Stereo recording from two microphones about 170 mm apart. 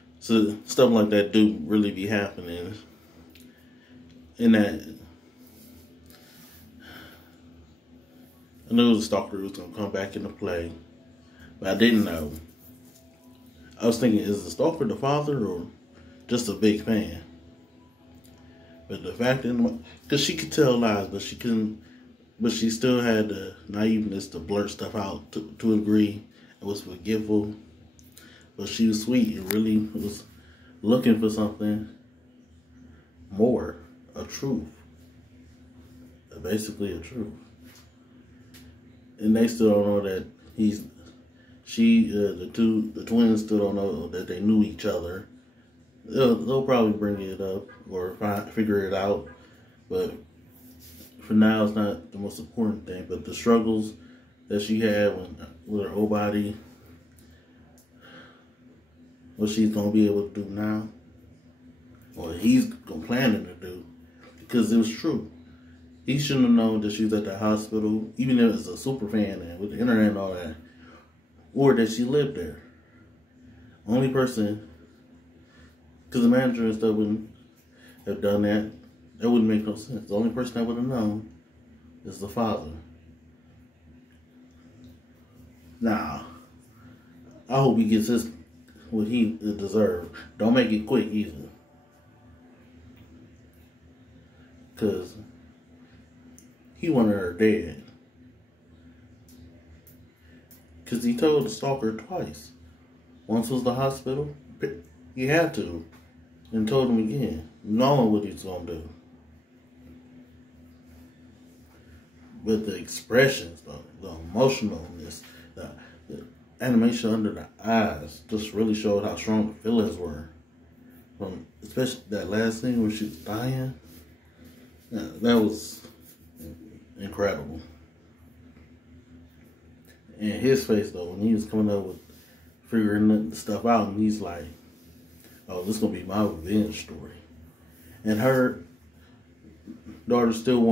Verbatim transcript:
So stuff like that do really be happening. In that, I knew the stalker was gonna come back into play, but I didn't know. I was thinking, is the stalker the father or just a big fan? But the fact that, because she could tell lies, but she couldn't, but she still had the naiveness to blurt stuff out to, to agree and was forgiveful. But she was sweet and really was looking for something more, a truth, basically a truth. And they still don't know that he's, she, uh, the two, the twins still don't know that they knew each other. They'll, they'll probably bring it up or find, figure it out, but for now it's not the most important thing. But the struggles that she had when, with her old body, what she's gonna be able to do now, or he's planning to do, because it was true. He shouldn't have known that she was at the hospital, even if it's a super fan and with the internet and all that, or that she lived there. Only person, because the manager and stuff wouldn't have done that. That wouldn't make no sense. The only person that would have known is the father. Now, I hope he gets his what he deserves. Don't make it quick either, because he wanted her dead. Because he told the stalker twice. Once was the hospital. He had to. And told him again. Knowing what he's going to do. But the expressions, the, the emotionalness, the, the animation under the eyes just really showed how strong the feelings were. From especially that last thing where she was dying. Yeah, that was incredible. And his face though, when he was coming up with figuring the stuff out, and he's like, oh, this is gonna be my revenge story. And her daughter still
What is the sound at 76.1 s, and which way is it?
A man's voice, 15° left (ahead or behind).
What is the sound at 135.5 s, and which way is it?
Speech, 15° left (ahead or behind).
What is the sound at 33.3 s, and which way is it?
Speech, 10° left (ahead or behind).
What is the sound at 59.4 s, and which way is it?
Speech, 10° left (ahead or behind).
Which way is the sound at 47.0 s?
10° left (ahead or behind).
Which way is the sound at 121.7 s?
15° left (ahead or behind).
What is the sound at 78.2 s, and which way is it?
A man's voice, 10° left (ahead or behind).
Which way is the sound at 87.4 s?
10° left (ahead or behind).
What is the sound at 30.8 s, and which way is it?
Speech, 10° left (ahead or behind).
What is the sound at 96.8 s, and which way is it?
Speech, 10° left (ahead or behind).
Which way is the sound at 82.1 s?
10° left (ahead or behind).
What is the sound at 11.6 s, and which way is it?
Speech, 5° right (ahead or behind).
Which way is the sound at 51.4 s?
10° left (ahead or behind).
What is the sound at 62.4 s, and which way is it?
Speech, 10° left (ahead or behind).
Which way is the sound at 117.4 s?
10° left (ahead or behind).